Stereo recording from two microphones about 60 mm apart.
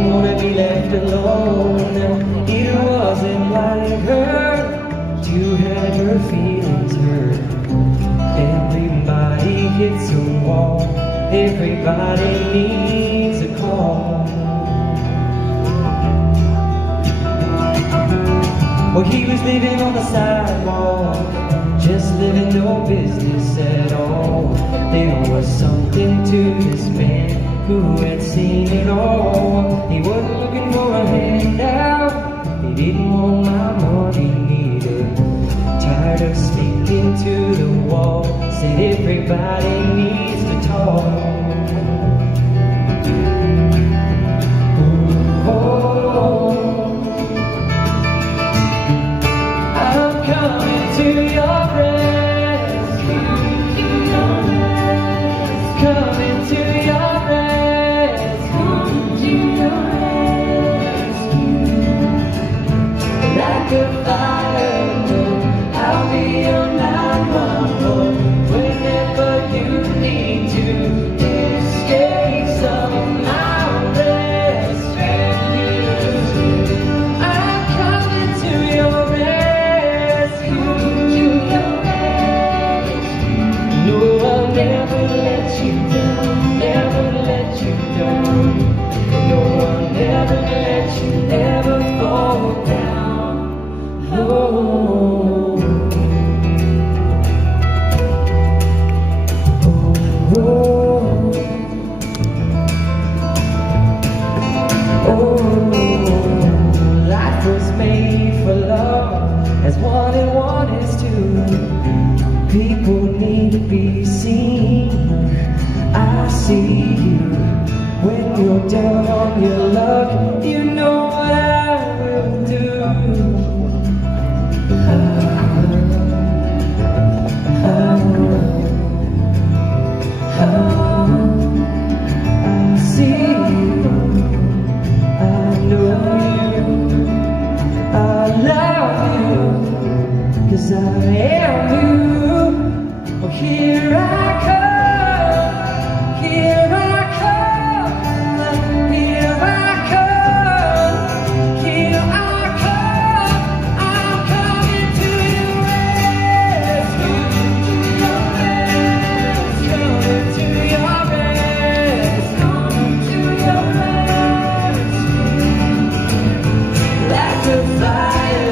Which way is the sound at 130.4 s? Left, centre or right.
Left.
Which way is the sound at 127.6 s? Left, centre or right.
Left.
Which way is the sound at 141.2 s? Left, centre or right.
Left.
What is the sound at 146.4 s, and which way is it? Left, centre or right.
Music, left.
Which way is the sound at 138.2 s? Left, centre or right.
Left.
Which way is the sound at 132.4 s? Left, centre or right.
Left.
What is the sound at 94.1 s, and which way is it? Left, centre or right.
Music, left.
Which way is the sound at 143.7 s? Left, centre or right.
Left.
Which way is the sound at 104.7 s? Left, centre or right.
Left.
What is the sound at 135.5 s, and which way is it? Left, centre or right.
Music, left.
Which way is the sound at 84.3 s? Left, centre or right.
Centre.